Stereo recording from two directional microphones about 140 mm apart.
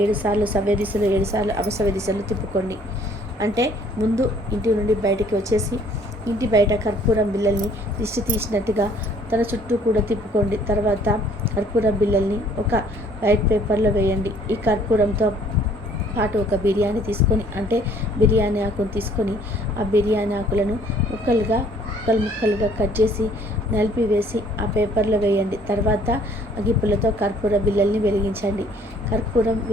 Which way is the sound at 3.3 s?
20° right (ahead or behind).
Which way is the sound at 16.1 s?
15° right (ahead or behind).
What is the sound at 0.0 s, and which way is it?
A woman's voice, 10° right (ahead or behind).